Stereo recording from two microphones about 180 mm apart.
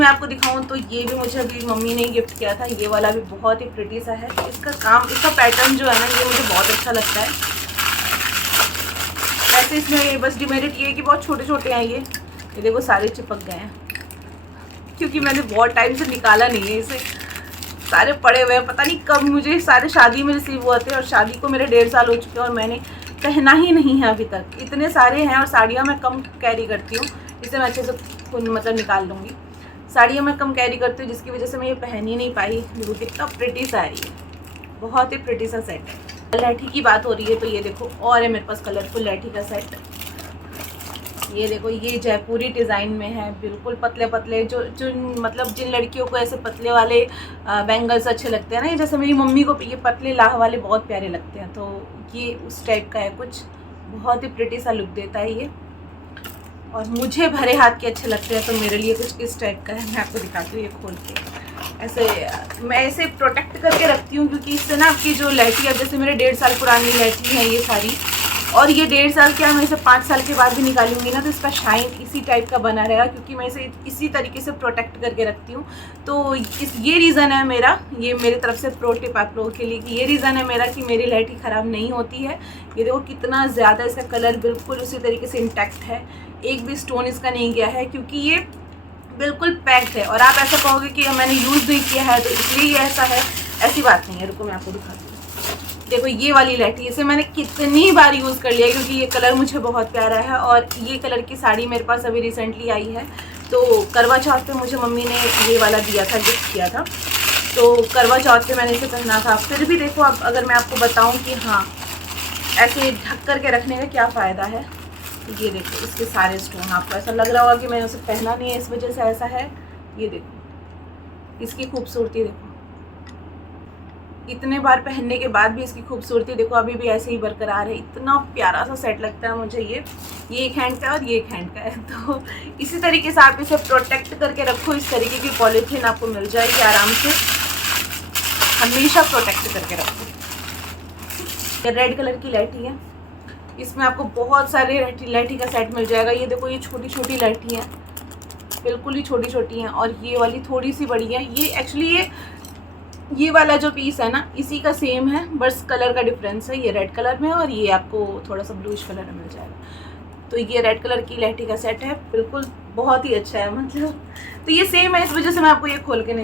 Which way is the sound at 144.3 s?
5° left (ahead or behind).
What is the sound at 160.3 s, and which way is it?
A woman's voice, centre (ahead or behind).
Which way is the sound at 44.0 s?
Centre (ahead or behind).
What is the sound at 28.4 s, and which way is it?
A woman's voice, 5° left (ahead or behind).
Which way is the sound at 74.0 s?
Centre (ahead or behind).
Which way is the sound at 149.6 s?
5° right (ahead or behind).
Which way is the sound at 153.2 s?
Centre (ahead or behind).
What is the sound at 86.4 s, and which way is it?
Speech, centre (ahead or behind).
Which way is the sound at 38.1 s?
Centre (ahead or behind).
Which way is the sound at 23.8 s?
Centre (ahead or behind).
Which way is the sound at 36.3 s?
5° left (ahead or behind).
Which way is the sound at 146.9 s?
20° left (ahead or behind).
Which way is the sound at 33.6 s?
Centre (ahead or behind).